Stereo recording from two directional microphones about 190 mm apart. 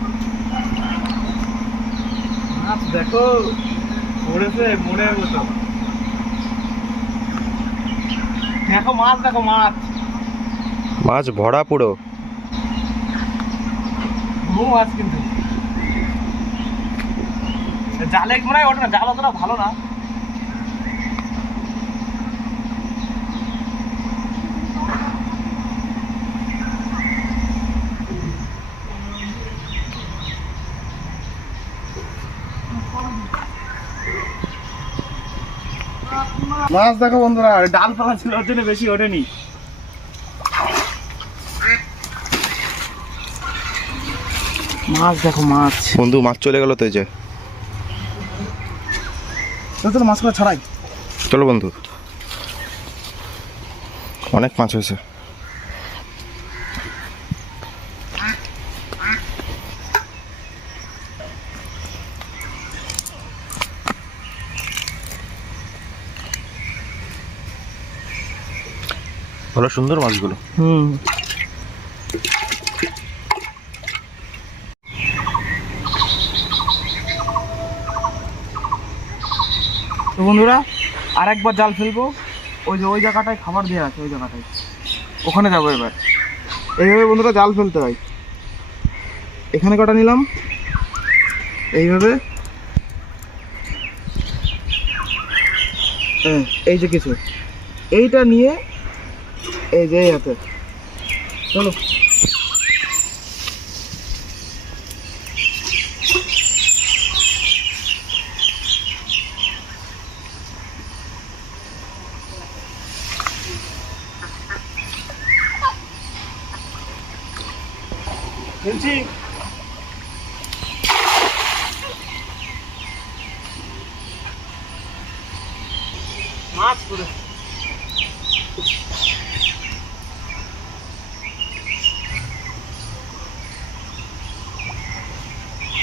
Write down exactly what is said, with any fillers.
মাছ দেখো পড়েছে মনের মতো। দেখো মাছ, দেখো মাছ, মাছ ভরা পুরো মাছ। কিন্তু জালে মনে হয় ওঠে না, জাল অতটা ভালো না। মাছ দেখো বন্ধুরা, ডালপালা ছিল ওর জন্য বেশি ওঠেনি। মাছ দেখো মাছ বন্ধু, মাছ চলে গেল তো। এই যে চলো মাছগুলো ছাড়াই, চলো বন্ধু। অনেক মাছ হয়েছে। ভালো সুন্দর মাছগুলো। হুম তো বন্ধুরা আর একবার জাল ফেলবো। ওই যে ওই জায়গাটায় খাবার দেওয়া আছে, ওই জায়গাটায় ওখানে যাবো এবার। এইভাবে বন্ধুরা জাল ফেলতে হয়। এখানে কটা নিলাম, এইভাবে এই যে কিছু এইটা নিয়ে এই যে হাতে চলো। ফেলছি মাছ করে।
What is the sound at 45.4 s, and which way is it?
Speech, 5° left (ahead or behind).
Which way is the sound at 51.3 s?
Centre (ahead or behind).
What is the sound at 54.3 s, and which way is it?
Speech, 15° left (ahead or behind).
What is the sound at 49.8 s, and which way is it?
Speech, 10° left (ahead or behind).